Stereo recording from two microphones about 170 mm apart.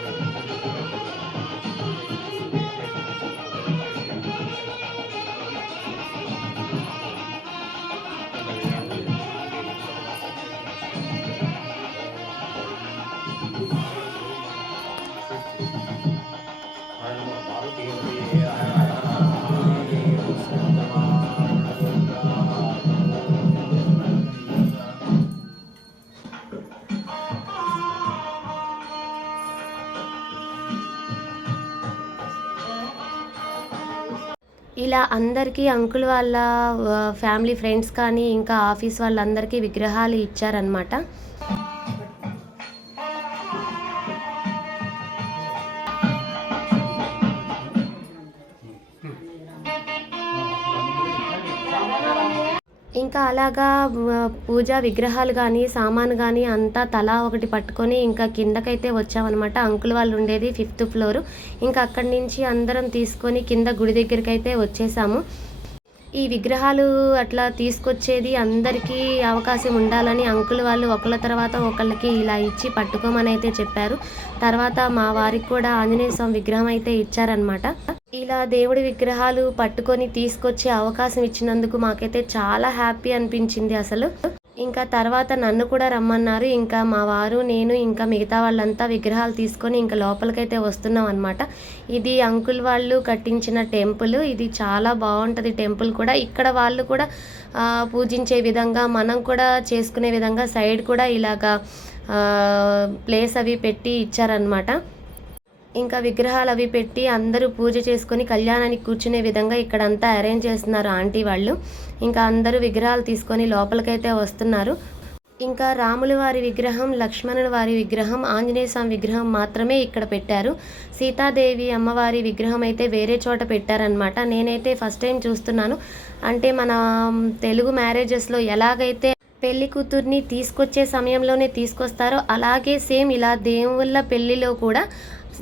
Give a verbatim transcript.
ఇలా అందరికీ అంకుల్ వాళ్ళ ఫ్యామిలీ ఫ్రెండ్స్ కానీ ఇంకా ఆఫీస్ వాళ్ళందరికీ విగ్రహాలు ఇచ్చారనమాట. ఇంకా అలాగా పూజా విగ్రహాలు కానీ సామాను కానీ అంతా తలా ఒకటి పట్టుకొని ఇంకా కిందకైతే వచ్చామన్నమాట. అంకుల్ వాళ్ళు ఉండేది ఫిఫ్త్ ఫ్లోరు. ఇంకా అక్కడి నుంచి అందరం తీసుకొని కింద గుడి దగ్గరికి అయితే వచ్చేసాము. ఈ విగ్రహాలు అట్లా తీసుకొచ్చేది అందరికీ అవకాశం ఉండాలని అంకుల్ వాళ్ళు ఒకళ్ళ తర్వాత ఒకళ్ళకి ఇలా ఇచ్చి పట్టుకోమని అయితే చెప్పారు. తర్వాత మా వారికి కూడా ఆంజనేయ స్వామి విగ్రహం అయితే ఇచ్చారనమాట. ఇలా దేవుడి విగ్రహాలు పట్టుకొని తీసుకొచ్చే అవకాశం ఇచ్చినందుకు మాకైతే చాలా హ్యాపీ అనిపించింది అసలు. ఇంకా తర్వాత నన్ను కూడా రమ్మన్నారు. ఇంకా మా వారు నేను ఇంకా మిగతా వాళ్ళంతా విగ్రహాలు తీసుకొని ఇంకా లోపలికైతే వస్తున్నాం అనమాట. ఇది అంకుల్ వాళ్ళు కట్టించిన టెంపుల్. ఇది చాలా బాగుంటుంది టెంపుల్ కూడా. ఇక్కడ వాళ్ళు కూడా పూజించే విధంగా మనం కూడా చేసుకునే విధంగా సైడ్ కూడా ఇలాగా ప్లేస్ అవి పెట్టి ఇచ్చారనమాట. ఇంకా విగ్రహాలు అవి పెట్టి అందరూ పూజ చేసుకొని కళ్యాణానికి కూర్చునే విధంగా ఇక్కడంతా అరేంజ్ చేస్తున్నారు ఆంటీ వాళ్ళు. ఇంకా అందరూ విగ్రహాలు తీసుకొని లోపలికైతే వస్తున్నారు. ఇంకా రాముల వారి విగ్రహం, లక్ష్మణుల వారి విగ్రహం, ఆంజనేయ స్వామి విగ్రహం మాత్రమే ఇక్కడ పెట్టారు. సీతాదేవి అమ్మవారి విగ్రహం అయితే వేరే చోట పెట్టారనమాట. నేనైతే ఫస్ట్ టైం చూస్తున్నాను. అంటే మన తెలుగు మ్యారేజెస్లో ఎలాగైతే పెళ్లి కూతుర్ని తీసుకొచ్చే సమయంలోనే తీసుకొస్తారో అలాగే సేమ్ ఇలా దేవుళ్ళ పెళ్లిలో కూడా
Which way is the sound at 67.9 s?
10° right (ahead or behind).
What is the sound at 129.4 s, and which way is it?
A woman's voice, 15° right (ahead or behind).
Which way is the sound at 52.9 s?
15° right (ahead or behind).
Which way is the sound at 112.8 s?
10° right (ahead or behind).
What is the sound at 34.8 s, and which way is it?
A woman's voice, 10° right (ahead or behind).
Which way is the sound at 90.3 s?
10° right (ahead or behind).